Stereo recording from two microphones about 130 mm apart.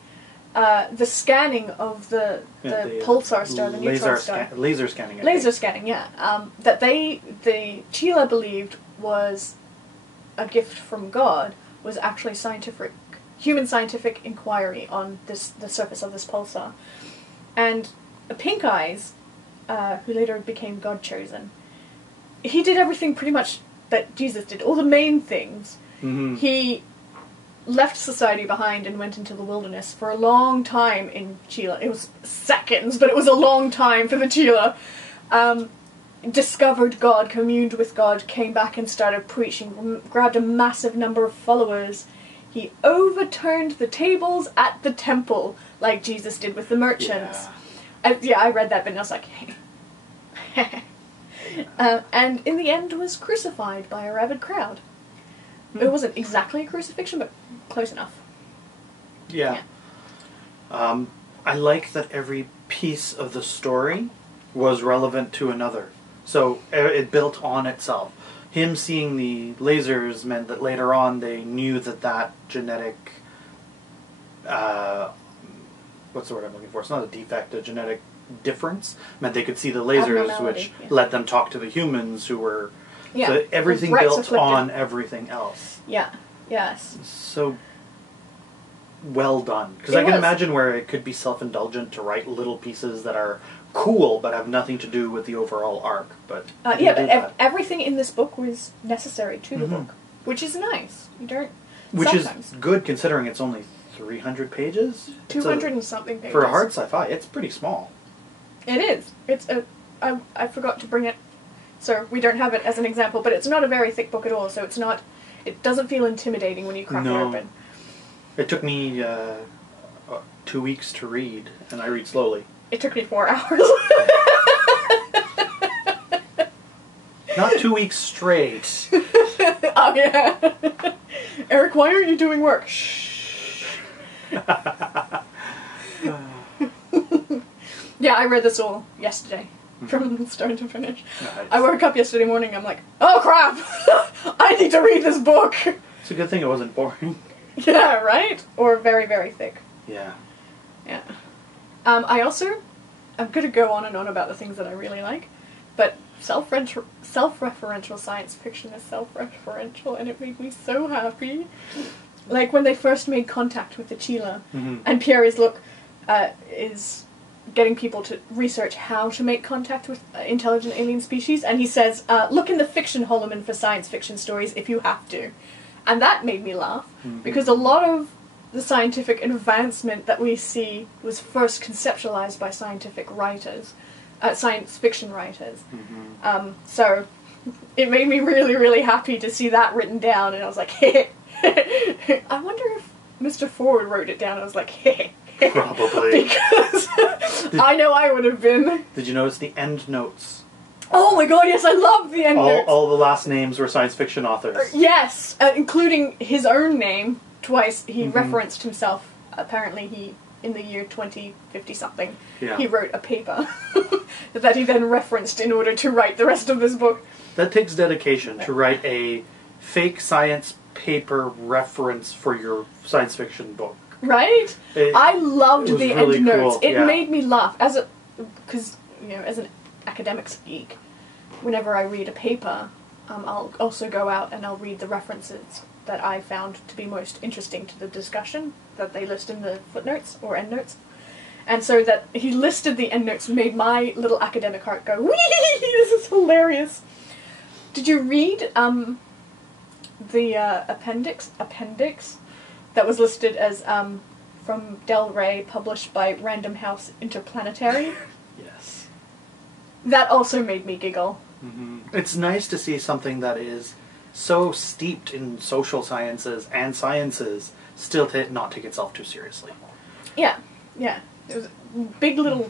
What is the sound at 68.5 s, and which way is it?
Speech, 10° right (ahead or behind).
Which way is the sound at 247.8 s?
10° left (ahead or behind).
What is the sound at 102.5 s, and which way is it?
Speech, 10° right (ahead or behind).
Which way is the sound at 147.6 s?
15° left (ahead or behind).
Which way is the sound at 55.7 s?
10° left (ahead or behind).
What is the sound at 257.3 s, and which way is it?
A woman's voice, 15° left (ahead or behind).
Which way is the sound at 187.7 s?
15° left (ahead or behind).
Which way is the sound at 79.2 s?
10° right (ahead or behind).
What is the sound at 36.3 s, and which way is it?
Speech, 10° left (ahead or behind).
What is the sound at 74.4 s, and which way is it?
Speech, 10° right (ahead or behind).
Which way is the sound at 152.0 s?
10° left (ahead or behind).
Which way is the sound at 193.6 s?
15° left (ahead or behind).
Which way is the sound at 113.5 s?
15° left (ahead or behind).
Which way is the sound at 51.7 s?
15° left (ahead or behind).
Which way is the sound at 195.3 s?
15° left (ahead or behind).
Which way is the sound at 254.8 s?
15° left (ahead or behind).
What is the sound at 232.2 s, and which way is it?
A woman's voice, 15° left (ahead or behind).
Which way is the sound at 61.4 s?
10° right (ahead or behind).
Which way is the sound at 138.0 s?
15° left (ahead or behind).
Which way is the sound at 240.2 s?
10° left (ahead or behind).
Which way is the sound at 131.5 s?
15° left (ahead or behind).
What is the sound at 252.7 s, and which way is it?
A woman's voice, 15° left (ahead or behind).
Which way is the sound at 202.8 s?
10° right (ahead or behind).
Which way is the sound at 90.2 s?
15° right (ahead or behind).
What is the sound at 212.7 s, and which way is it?
Speech, 15° left (ahead or behind).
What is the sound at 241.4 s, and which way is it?
A woman's voice, 15° left (ahead or behind).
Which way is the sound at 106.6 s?
10° right (ahead or behind).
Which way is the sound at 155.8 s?
15° left (ahead or behind).